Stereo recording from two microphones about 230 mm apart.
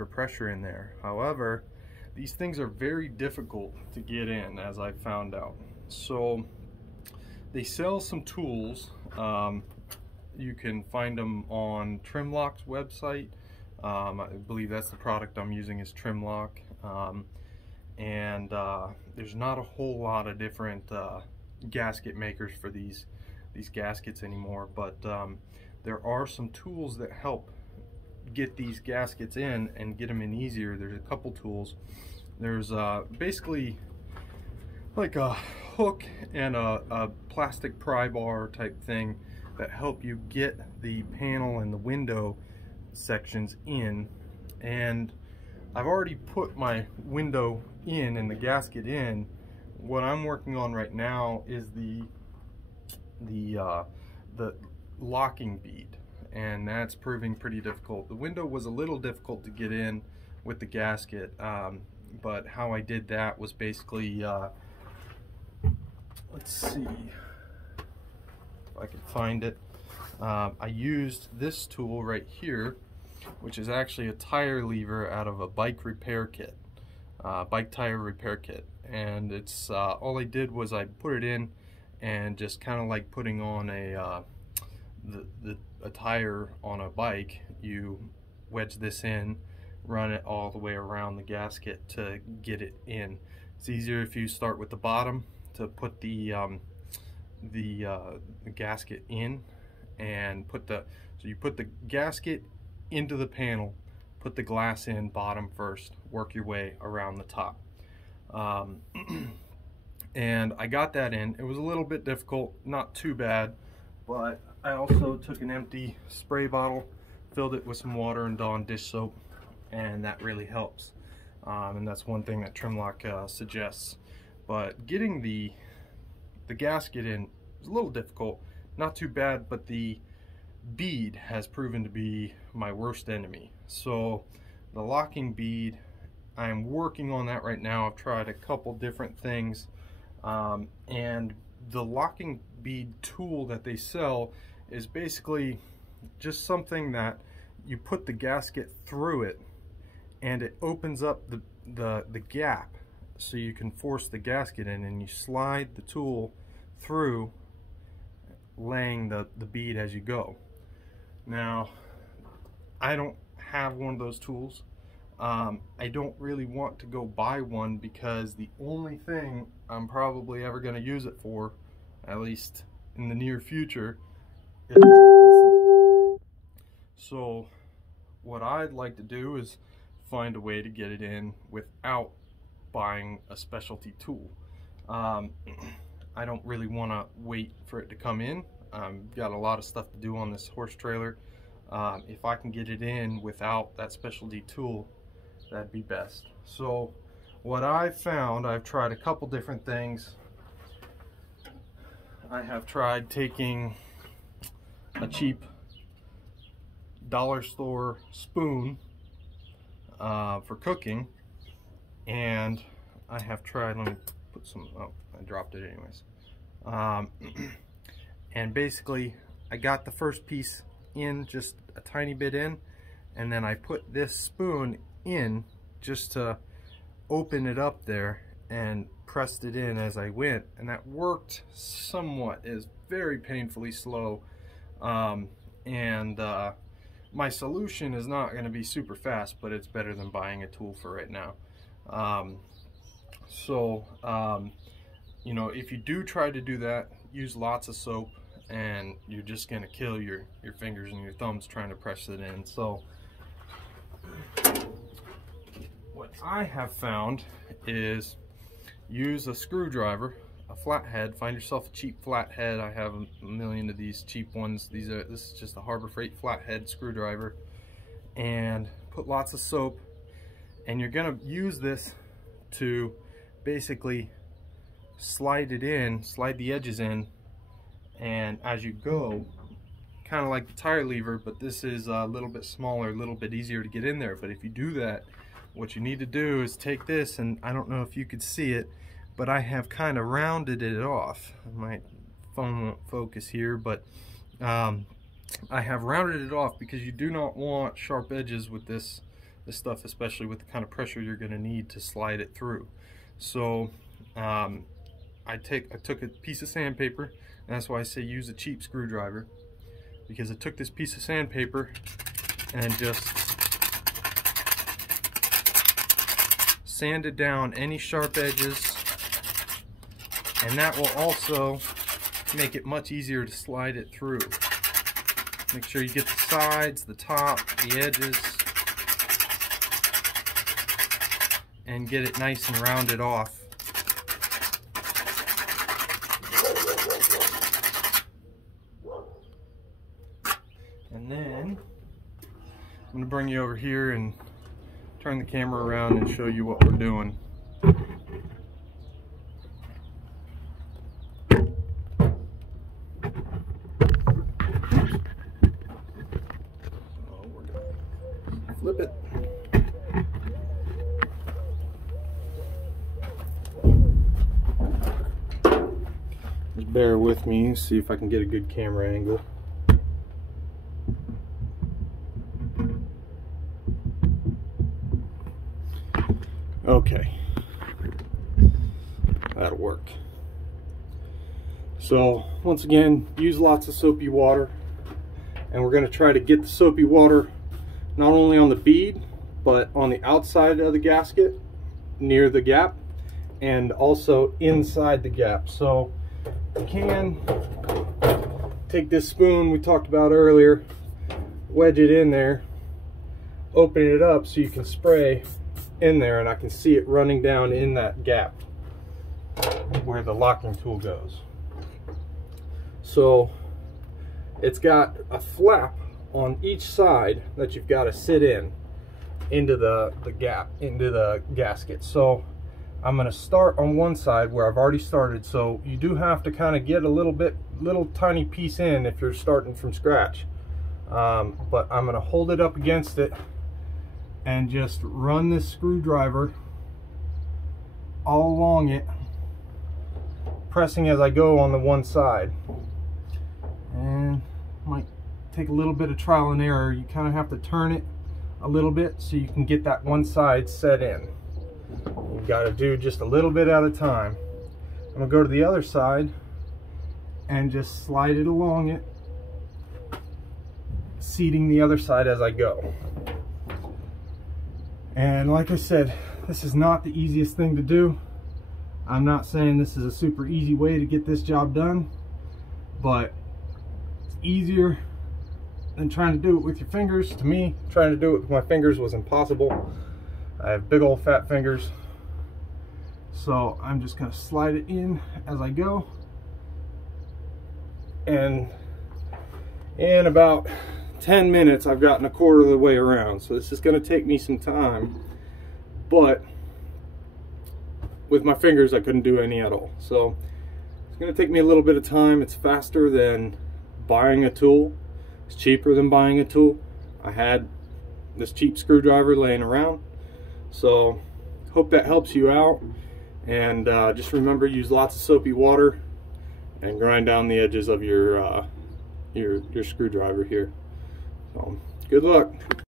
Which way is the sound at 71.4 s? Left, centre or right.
Centre.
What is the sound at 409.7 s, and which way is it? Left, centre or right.
Speech, centre.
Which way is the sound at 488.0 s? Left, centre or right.
Centre.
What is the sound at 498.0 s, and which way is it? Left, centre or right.
A man's voice, right.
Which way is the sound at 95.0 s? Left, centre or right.
Centre.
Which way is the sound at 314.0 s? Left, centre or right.
Centre.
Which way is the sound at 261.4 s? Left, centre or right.
Centre.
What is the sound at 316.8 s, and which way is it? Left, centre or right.
Speech, centre.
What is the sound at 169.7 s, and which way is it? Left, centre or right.
Speech, centre.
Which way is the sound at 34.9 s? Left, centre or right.
Centre.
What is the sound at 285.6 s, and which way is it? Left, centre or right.
Speech, centre.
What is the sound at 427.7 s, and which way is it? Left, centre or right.
Speech, centre.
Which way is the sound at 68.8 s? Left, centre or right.
Centre.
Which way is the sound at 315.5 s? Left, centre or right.
Centre.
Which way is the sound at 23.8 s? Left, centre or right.
Centre.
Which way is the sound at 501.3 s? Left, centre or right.
Right.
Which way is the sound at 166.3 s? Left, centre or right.
Centre.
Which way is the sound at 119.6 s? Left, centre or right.
Centre.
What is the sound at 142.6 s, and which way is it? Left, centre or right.
Speech, centre.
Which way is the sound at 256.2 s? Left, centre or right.
Centre.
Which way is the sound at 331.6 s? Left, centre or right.
Centre.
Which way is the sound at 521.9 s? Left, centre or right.
Right.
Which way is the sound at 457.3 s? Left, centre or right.
Centre.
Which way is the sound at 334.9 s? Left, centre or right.
Centre.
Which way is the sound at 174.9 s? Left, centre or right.
Centre.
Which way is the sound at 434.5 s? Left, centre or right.
Centre.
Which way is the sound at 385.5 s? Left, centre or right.
Right.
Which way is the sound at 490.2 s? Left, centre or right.
Right.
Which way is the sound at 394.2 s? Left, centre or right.
Centre.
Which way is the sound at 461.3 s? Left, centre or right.
Centre.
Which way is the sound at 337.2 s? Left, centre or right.
Centre.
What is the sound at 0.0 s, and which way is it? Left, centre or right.
Speech, centre.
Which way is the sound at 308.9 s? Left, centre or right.
Centre.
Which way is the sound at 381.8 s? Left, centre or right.
Right.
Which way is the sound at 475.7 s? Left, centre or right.
Centre.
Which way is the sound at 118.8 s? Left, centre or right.
Centre.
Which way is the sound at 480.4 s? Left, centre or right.
Centre.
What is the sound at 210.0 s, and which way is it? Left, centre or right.
Speech, centre.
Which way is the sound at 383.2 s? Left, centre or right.
Right.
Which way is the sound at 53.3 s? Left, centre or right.
Centre.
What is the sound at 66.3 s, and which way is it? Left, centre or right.
Speech, centre.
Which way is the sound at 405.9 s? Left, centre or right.
Right.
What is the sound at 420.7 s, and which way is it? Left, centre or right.
Speech, centre.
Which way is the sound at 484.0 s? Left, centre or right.
Centre.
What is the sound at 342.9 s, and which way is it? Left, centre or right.
Speech, centre.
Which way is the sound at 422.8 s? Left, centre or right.
Centre.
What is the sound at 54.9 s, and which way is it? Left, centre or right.
Speech, centre.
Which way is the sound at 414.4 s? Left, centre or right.
Right.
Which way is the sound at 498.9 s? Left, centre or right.
Right.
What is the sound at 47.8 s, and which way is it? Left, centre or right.
Speech, centre.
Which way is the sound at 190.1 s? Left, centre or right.
Centre.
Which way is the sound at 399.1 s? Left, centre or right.
Right.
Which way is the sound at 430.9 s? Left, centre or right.
Centre.